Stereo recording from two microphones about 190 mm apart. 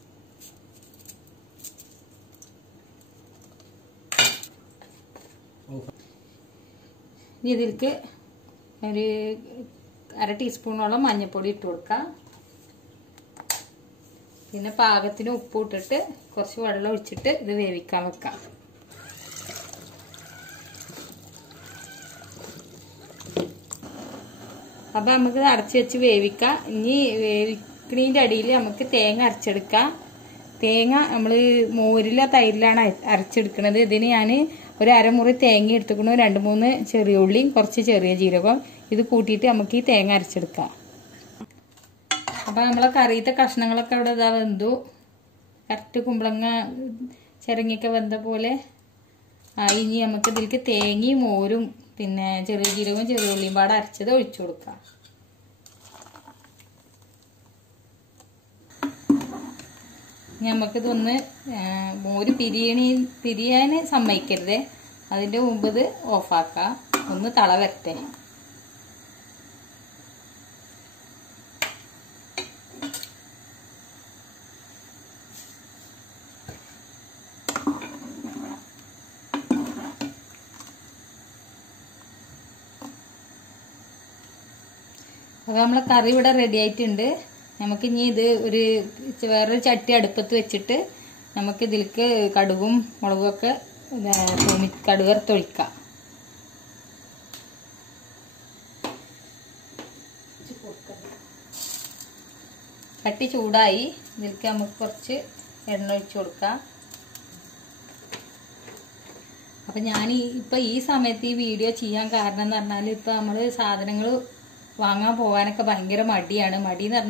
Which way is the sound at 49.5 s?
50° left (ahead or behind).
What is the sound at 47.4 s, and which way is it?
Speech, 50° left (ahead or behind).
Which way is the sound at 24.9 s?
50° left (ahead or behind).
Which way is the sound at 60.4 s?
55° left (ahead or behind).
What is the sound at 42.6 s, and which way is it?
A woman's voice, 55° left (ahead or behind).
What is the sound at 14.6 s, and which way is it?
Speech, 55° left (ahead or behind).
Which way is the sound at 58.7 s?
5° left (ahead or behind).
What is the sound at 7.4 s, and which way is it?
Speech, 50° left (ahead or behind).